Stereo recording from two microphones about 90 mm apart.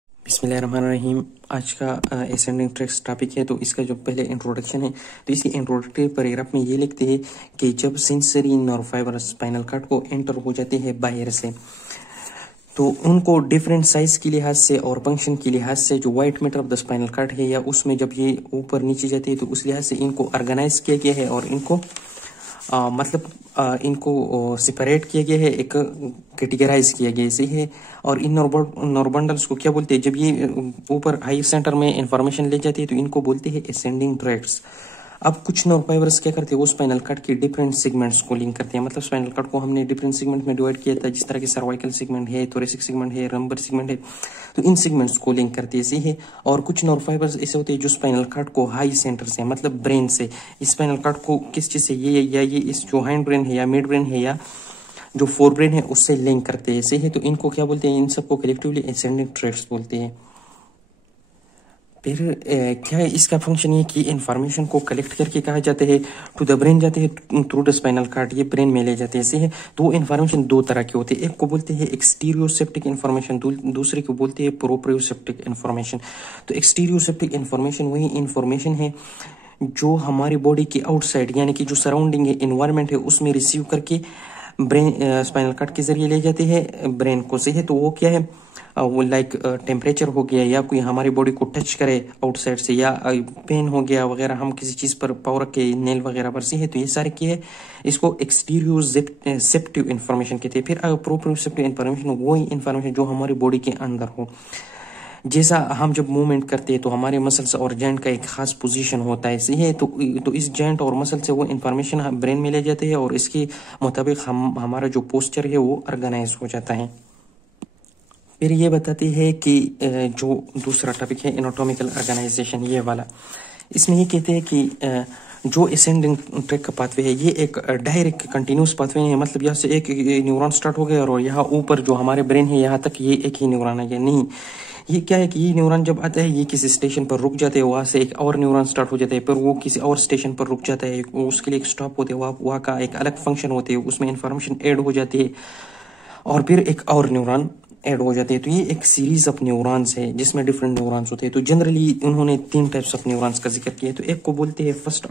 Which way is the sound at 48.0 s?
35° left (ahead or behind).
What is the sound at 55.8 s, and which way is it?
Speech, 40° left (ahead or behind).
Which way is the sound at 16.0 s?
65° left (ahead or behind).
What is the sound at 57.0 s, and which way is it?
Speech, 90° left.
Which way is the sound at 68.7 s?
20° right (ahead or behind).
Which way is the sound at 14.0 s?
35° left (ahead or behind).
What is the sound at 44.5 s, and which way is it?
Speech, 40° left (ahead or behind).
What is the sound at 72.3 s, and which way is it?
Speech, 10° right (ahead or behind).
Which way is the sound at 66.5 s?
20° right (ahead or behind).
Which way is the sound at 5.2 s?
15° left (ahead or behind).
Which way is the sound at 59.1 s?
55° left (ahead or behind).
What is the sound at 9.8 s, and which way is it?
Speech, 60° left (ahead or behind).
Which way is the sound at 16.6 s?
40° left (ahead or behind).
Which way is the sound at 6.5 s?
40° left (ahead or behind).